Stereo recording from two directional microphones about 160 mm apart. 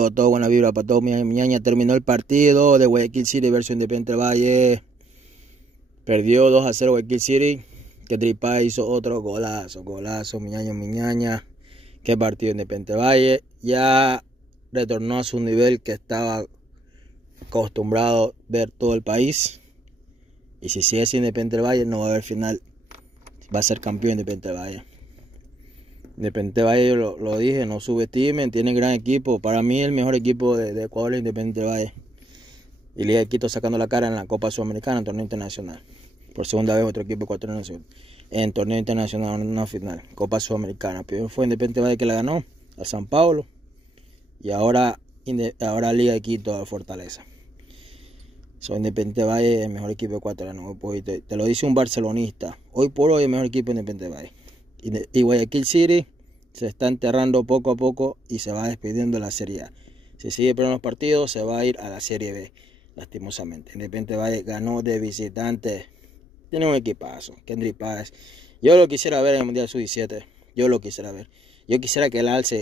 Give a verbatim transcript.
Todo buena vibra para todos. Mañana terminó el partido de Guayaquil City versus Independiente Valle. Perdió dos a cero Guayaquil City. Que Tripa hizo otro golazo, golazo, miñaña, miñaña. Qué partido Independiente Valle. Ya retornó a su nivel que estaba acostumbrado a ver todo el país. Y si sigue así Independiente Valle, no va a haber final. Va a ser campeón Independiente Valle. Independiente Valle, yo lo, lo dije, no subestimen, tiene gran equipo. Para mí el mejor equipo de, de Ecuador es Independiente Valle. Y Liga de Quito sacando la cara en la Copa Sudamericana en torneo internacional. Por segunda vez otro equipo ecuatoriano en torneo internacional, en una final, Copa Sudamericana. Primero fue Independiente Valle que la ganó a San Paulo. Y ahora, ahora Liga de Quito a Fortaleza. Soy Independiente Valle, el mejor equipo ecuatoriano. Te, te lo dice un barcelonista. Hoy por hoy el mejor equipo Independiente Valle. Y Guayaquil City se está enterrando poco a poco y se va despidiendo de la Serie A. Si sigue perdiendo los partidos, se va a ir a la Serie B, lastimosamente. Independiente Valle ganó de visitante. Tiene un equipazo. Kendry Páez. Yo lo quisiera ver en el Mundial sub diecisiete. Yo lo quisiera ver. Yo quisiera que él alce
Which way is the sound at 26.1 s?
35° right (ahead or behind).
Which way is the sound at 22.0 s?
45° right (ahead or behind).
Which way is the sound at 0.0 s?
55° right (ahead or behind).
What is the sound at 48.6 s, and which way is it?
Speech, 40° right (ahead or behind).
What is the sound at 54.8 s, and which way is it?
Speech, 30° right (ahead or behind).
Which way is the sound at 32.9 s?
30° right (ahead or behind).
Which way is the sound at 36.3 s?
40° right (ahead or behind).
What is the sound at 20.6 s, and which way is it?
Speech, 40° right (ahead or behind).